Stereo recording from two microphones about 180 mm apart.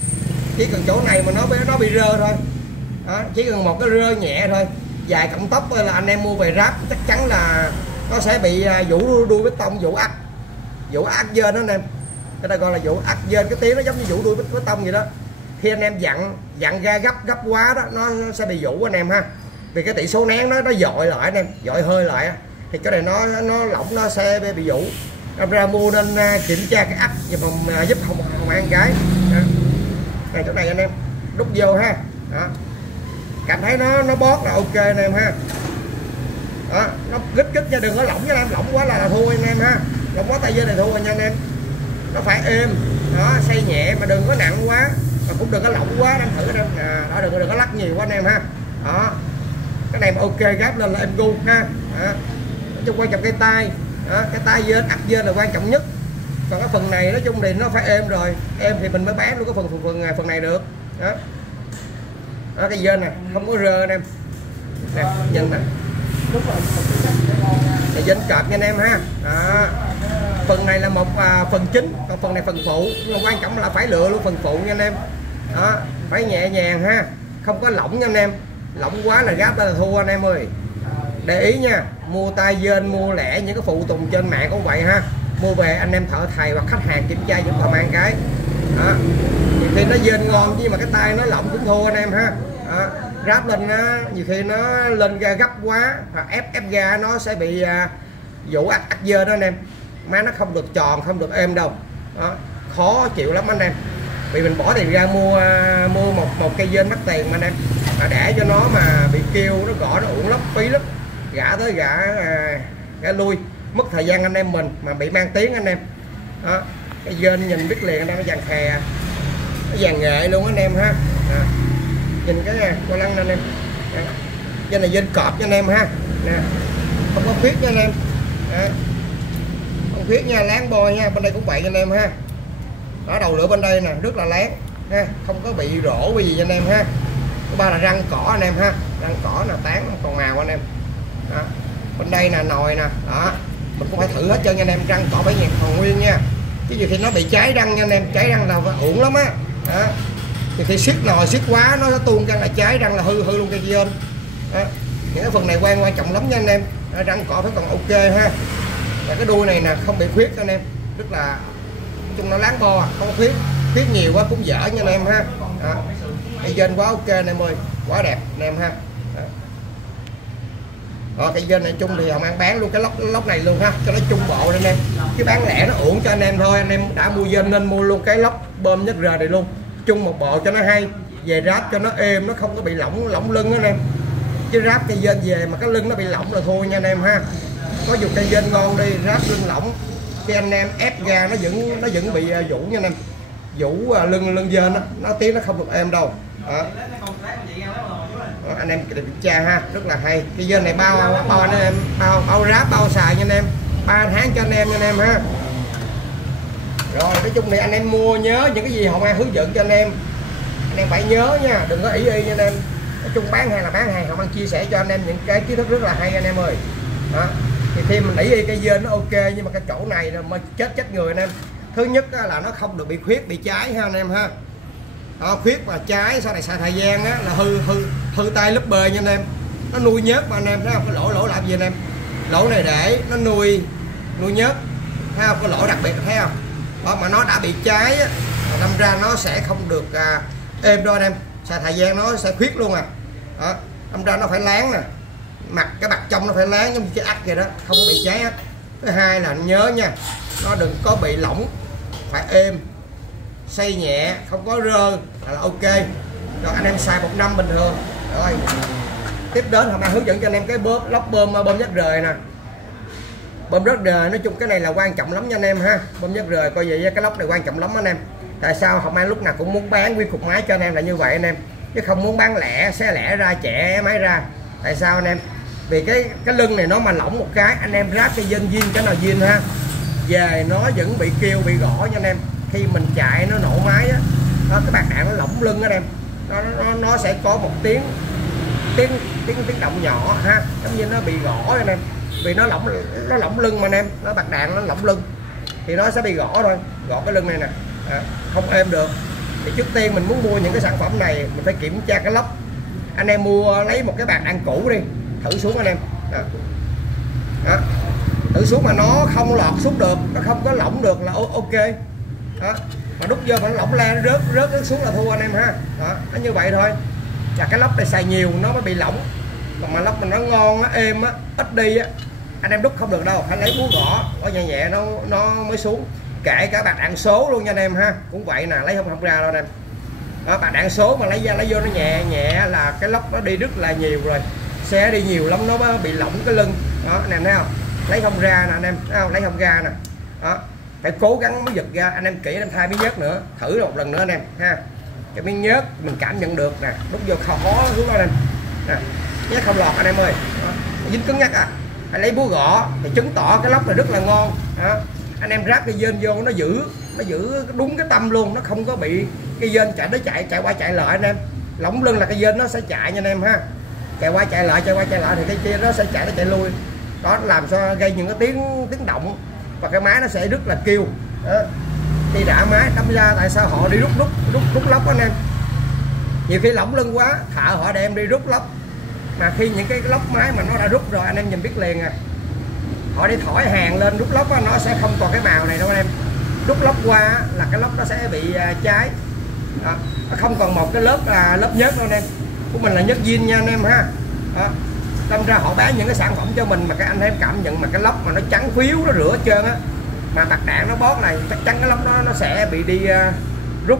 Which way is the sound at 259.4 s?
65° right (ahead or behind).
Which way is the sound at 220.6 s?
65° right (ahead or behind).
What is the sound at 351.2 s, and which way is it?
Speech, 75° right (ahead or behind).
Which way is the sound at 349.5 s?
55° right (ahead or behind).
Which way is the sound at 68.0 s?
80° right.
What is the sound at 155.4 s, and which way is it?
Speech, 60° right (ahead or behind).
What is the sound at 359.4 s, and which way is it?
Speech, 60° right (ahead or behind).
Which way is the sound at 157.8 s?
60° right (ahead or behind).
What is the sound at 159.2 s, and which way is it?
Speech, 60° right (ahead or behind).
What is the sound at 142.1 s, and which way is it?
Speech, 55° right (ahead or behind).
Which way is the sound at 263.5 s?
75° right (ahead or behind).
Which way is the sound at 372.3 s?
60° right (ahead or behind).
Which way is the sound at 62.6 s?
80° right.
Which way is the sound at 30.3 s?
75° right (ahead or behind).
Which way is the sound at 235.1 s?
70° right (ahead or behind).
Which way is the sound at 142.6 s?
60° right (ahead or behind).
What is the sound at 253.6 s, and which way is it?
A man's voice, 70° right (ahead or behind).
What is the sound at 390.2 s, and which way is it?
Speech, 60° right (ahead or behind).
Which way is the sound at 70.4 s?
80° right.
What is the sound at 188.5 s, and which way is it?
A man's voice, 75° right (ahead or behind).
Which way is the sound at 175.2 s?
65° right (ahead or behind).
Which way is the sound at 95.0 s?
85° right.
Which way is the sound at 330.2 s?
80° right.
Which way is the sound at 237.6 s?
70° right (ahead or behind).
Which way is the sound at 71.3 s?
90° right.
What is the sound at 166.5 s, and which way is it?
Speech, 65° right (ahead or behind).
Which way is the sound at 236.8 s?
70° right (ahead or behind).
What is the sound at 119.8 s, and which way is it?
Speech, 75° right (ahead or behind).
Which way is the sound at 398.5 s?
55° right (ahead or behind).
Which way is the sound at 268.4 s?
65° right (ahead or behind).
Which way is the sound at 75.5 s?
75° right (ahead or behind).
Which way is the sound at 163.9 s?
60° right (ahead or behind).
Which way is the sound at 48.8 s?
70° right (ahead or behind).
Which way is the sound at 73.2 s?
85° right.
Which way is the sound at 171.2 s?
60° right (ahead or behind).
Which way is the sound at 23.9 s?
75° right (ahead or behind).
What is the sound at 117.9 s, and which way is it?
Speech, 75° right (ahead or behind).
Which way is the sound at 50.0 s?
75° right (ahead or behind).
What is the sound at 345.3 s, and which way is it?
Speech, 60° right (ahead or behind).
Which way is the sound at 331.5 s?
65° right (ahead or behind).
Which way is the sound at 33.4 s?
70° right (ahead or behind).